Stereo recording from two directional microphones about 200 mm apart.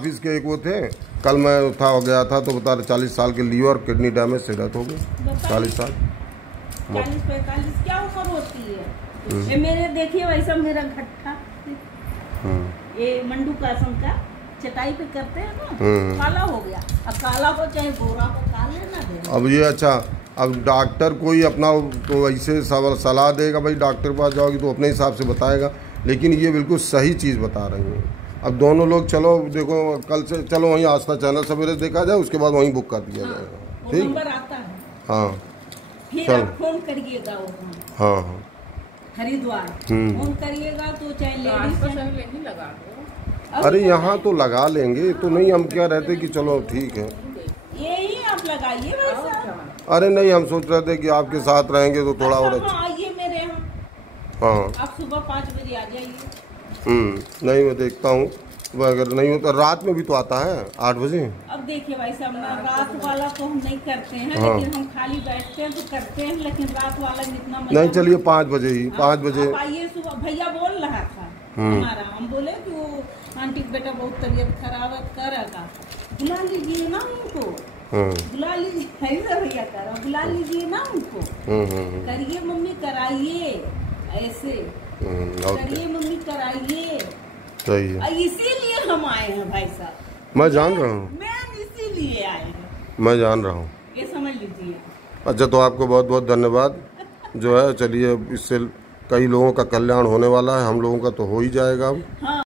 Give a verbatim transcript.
Office के एक वो थे, कल मैं था हो गया था तो बता रहे चालीस साल के लीवर किडनी डैमेज से डेथ हो गई। चालीस साल चालीस पैंतालीस क्या उम्र होती है? ये मेरे देखिए वैसा मेरा घट्टा ये मंडू कासम का चटाई पे करते हैं ना, काला हो गया। अब काला हो चाहे गोरा हो, काले ना दे। अब ये अच्छा, अब डॉक्टर कोई अपना तो ऐसे सलाह देगा, भाई डॉक्टर पास जाओगी तो अपने हिसाब से बताएगा, लेकिन ये बिल्कुल सही चीज़ बता रही हैं। अब दोनों लोग चलो देखो कल से चलो वहीं आस्था चैनल सवेरे देखा जाए, उसके बाद वहीं बुक कर दिया हाँ, जाएगा। ठीक नंबर आता है। हाँ फिर आप फोन करिएगा। हाँ हाँ हरिद्वार फोन करिएगा तो चाहे लेडीज लगा दो। अरे यहाँ तो लगा लेंगे तो नहीं, हम क्या रहते कि चलो ठीक है यही आप लगाइए। अरे नहीं, हम सोच रहे थे कि आपके साथ रहेंगे तो थोड़ा और अच्छा। आइए मेरे यहाँ। हाँ आप सुबह पाँच बजे आ जाइए। हम्म नहीं मैं देखता हूँ, अगर नहीं होता रात में भी तो आता है आठ बजे। अब देखिए भाई साहब ना, रात वाला तो हम नहीं करते हैं। हाँ। लेकिन हम खाली बैठते हैं तो करते हैं, लेकिन रात वाला जितना नहीं। चलिए पाँच बजे ही पाँच बजे आइए सुबह। भैया बोल रहा था हमारा, हम बोले कि वो आंटी बेटा बहुत तबीयत खराब है, करेगा बुला लीजिए ना उनको, बुला लीजिए भैया करा बुला लीजिए ना उनको, करिए मम्मी कराइए ऐसे करिए मम्मी कराइए। सही है, इसीलिए हम आए हैं भाई साहब। मैं जान रहा हूँ, मैं इसीलिए आए हैं, मैं जान रहा हूँ, ये समझ लीजिए। अच्छा तो आपको बहुत बहुत धन्यवाद जो है। चलिए इससे कई लोगों का कल्याण होने वाला है, हम लोगों का तो हो ही जाएगा। हाँ।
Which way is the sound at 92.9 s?
Centre (ahead or behind).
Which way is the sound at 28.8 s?
15° right (ahead or behind).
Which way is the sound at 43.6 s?
10° right (ahead or behind).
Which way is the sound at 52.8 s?
30° left (ahead or behind).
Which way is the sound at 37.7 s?
20° right (ahead or behind).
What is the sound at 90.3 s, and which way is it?
A man's voice, 20° right (ahead or behind).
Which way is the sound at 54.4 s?
15° right (ahead or behind).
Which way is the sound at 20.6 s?
15° right (ahead or behind).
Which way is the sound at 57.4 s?
15° right (ahead or behind).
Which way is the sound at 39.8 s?
10° right (ahead or behind).